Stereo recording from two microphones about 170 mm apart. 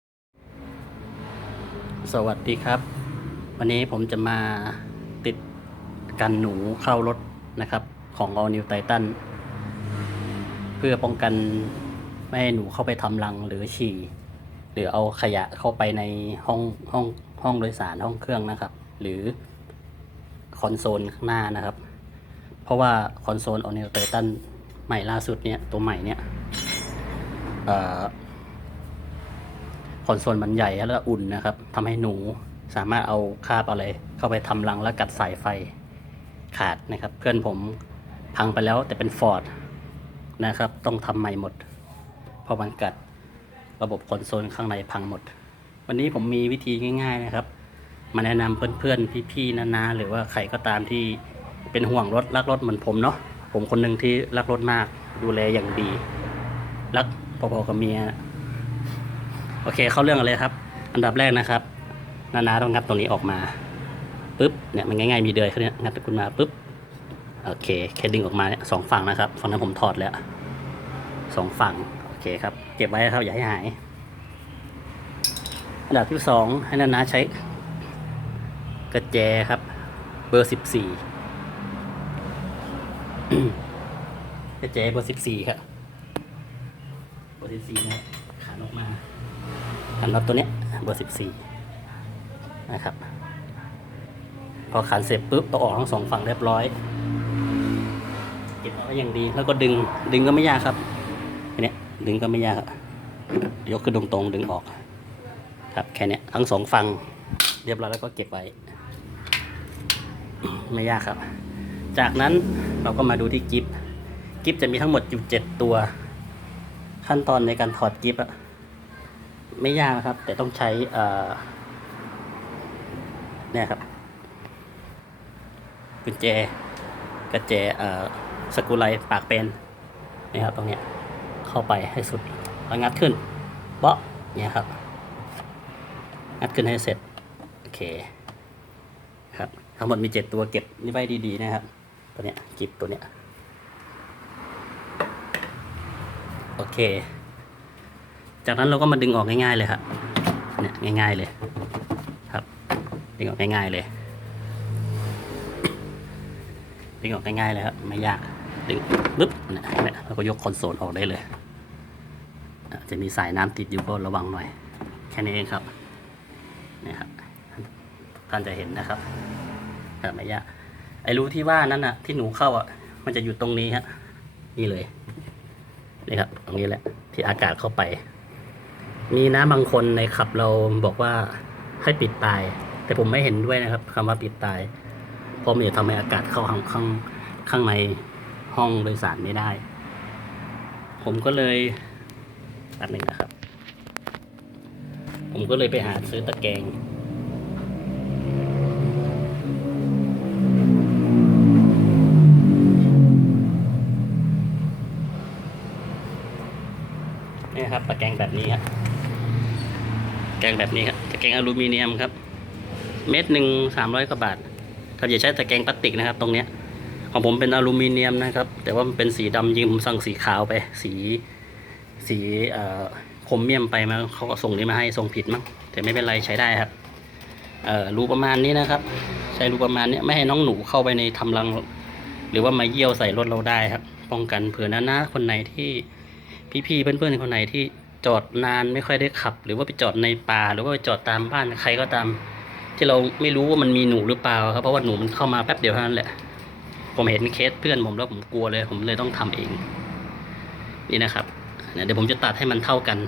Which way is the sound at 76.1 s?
10° right (ahead or behind).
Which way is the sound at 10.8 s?
5° right (ahead or behind).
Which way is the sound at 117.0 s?
10° right (ahead or behind).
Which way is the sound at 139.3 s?
5° right (ahead or behind).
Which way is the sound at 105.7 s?
5° left (ahead or behind).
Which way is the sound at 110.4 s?
30° right (ahead or behind).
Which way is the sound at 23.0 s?
5° right (ahead or behind).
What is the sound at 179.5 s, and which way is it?
Speech, 15° right (ahead or behind).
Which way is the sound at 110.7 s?
15° right (ahead or behind).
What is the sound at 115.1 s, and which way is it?
Speech, 5° right (ahead or behind).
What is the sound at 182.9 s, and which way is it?
Speech, 10° right (ahead or behind).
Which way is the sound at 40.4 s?
10° right (ahead or behind).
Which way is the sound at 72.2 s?
10° right (ahead or behind).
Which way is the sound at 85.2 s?
25° left (ahead or behind).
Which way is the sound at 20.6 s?
15° right (ahead or behind).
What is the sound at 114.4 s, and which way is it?
Speech, 10° right (ahead or behind).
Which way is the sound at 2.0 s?
10° left (ahead or behind).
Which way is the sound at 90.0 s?
20° left (ahead or behind).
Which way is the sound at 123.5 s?
15° right (ahead or behind).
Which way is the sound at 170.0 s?
10° right (ahead or behind).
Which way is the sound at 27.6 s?
Centre (ahead or behind).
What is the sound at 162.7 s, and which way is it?
Speech, 10° right (ahead or behind).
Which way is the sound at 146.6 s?
10° right (ahead or behind).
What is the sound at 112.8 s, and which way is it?
Speech, 20° right (ahead or behind).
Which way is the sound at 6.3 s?
Centre (ahead or behind).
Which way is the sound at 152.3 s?
5° right (ahead or behind).